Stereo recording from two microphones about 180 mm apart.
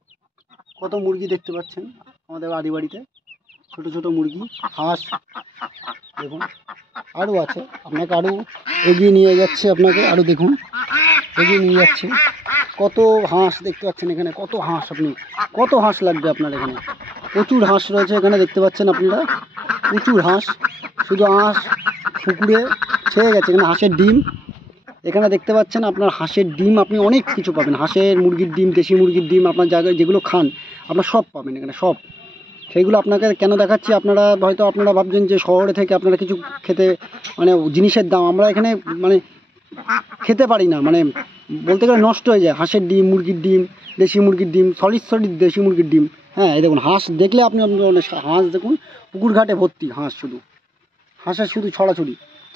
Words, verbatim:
কত মুরগি দেখতে পাচ্ছেন আমাদের বাড়ি বাড়িতে, ছোট ছোট মুরগি, হাঁস দেখুন, আরও আছে। আপনাকে আরও এগিয়ে নিয়ে যাচ্ছে, আপনাকে আরও দেখুন এগিয়ে নিয়ে যাচ্ছে। কত হাঁস দেখতে পাচ্ছেন এখানে, কত হাঁস, আপনি কত হাঁস লাগবে আপনার এখানে, প্রচুর হাঁস রয়েছে এখানে দেখতে পাচ্ছেন আপনারা, প্রচুর হাঁস, শুধু হাঁস পুকুরে ছেয়ে গেছে। এখানে হাঁসের ডিম এখানে দেখতে পাচ্ছেন আপনার, হাঁসের ডিম আপনি অনেক কিছু পাবেন, হাঁসের মুরগির ডিম, দেশি মুরগির ডিম, আপনার জায়গায় যেগুলো খান আপনার সব পাবেন এখানে, সব। সেইগুলো আপনাকে কেন দেখাচ্ছি, আপনারা হয়তো আপনারা ভাবছেন যে শহরে থেকে আপনারা কিছু খেতে মানে জিনিসের দাম, আমরা এখানে মানে খেতে পারি না, মানে বলতে গেলে নষ্ট হয়ে যায়। হাঁসের ডিম, মুরগির ডিম, দেশি মুরগির ডিম, সলিড সলিড দেশি মুরগির ডিম। হ্যাঁ এই দেখুন হাঁস দেখলে আপনি হাঁস দেখুন, পুকুর ঘাটে ভর্তি হাঁস, শুধু হাঁসের শুধু ছড়াছড়ি।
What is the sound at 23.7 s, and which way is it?
Speech, 40° right (ahead or behind).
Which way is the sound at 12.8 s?
20° right (ahead or behind).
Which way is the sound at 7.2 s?
15° right (ahead or behind).